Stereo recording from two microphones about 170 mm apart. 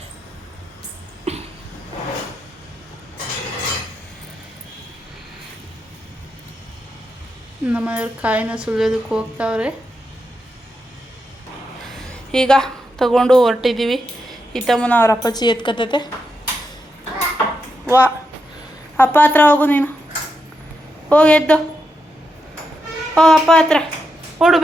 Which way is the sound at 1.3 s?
40° right (ahead or behind).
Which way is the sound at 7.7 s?
5° right (ahead or behind).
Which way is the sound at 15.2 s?
25° left (ahead or behind).